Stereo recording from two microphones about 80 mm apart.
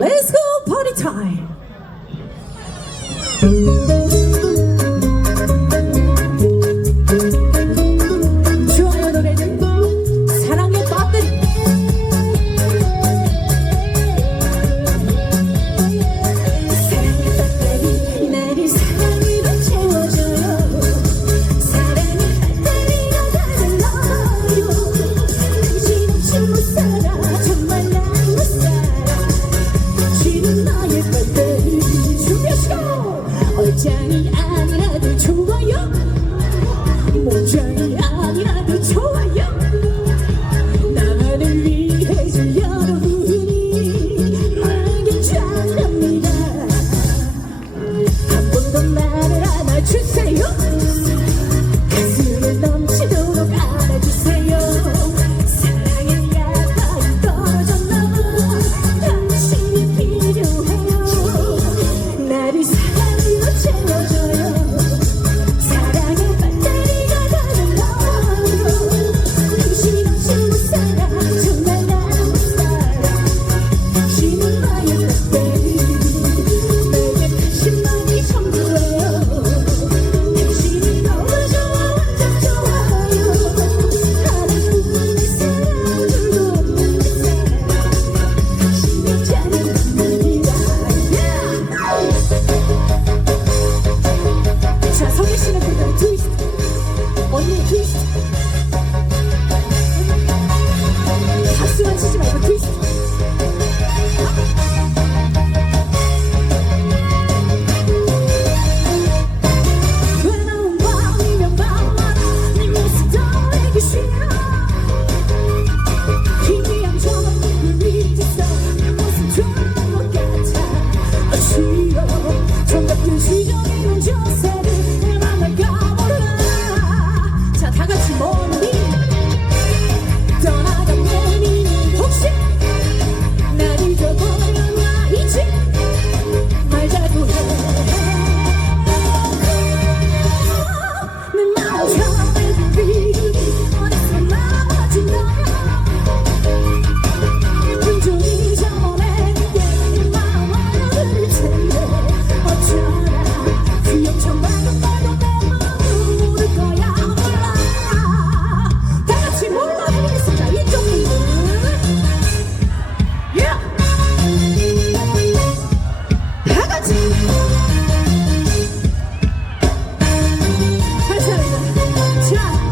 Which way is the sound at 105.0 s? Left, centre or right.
Centre.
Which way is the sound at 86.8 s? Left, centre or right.
Centre.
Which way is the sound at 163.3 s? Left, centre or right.
Right.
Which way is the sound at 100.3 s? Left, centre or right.
Centre.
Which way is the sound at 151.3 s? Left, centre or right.
Centre.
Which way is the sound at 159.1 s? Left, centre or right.
Centre.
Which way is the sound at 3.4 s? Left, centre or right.
Centre.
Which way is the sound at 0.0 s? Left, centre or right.
Centre.